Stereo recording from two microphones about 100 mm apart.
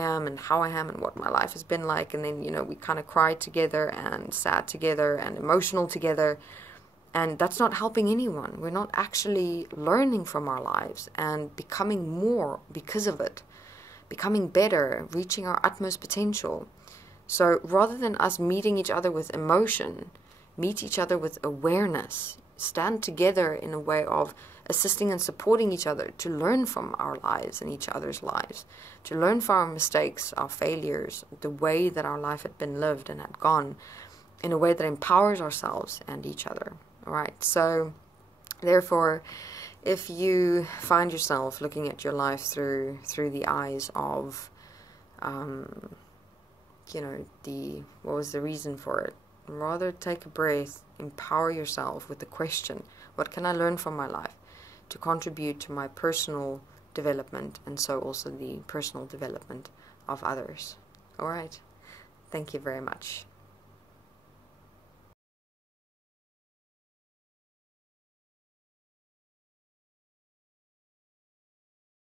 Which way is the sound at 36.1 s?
25° left (ahead or behind).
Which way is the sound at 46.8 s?
35° left (ahead or behind).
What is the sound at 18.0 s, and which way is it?
Speech, 25° left (ahead or behind).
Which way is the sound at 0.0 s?
35° left (ahead or behind).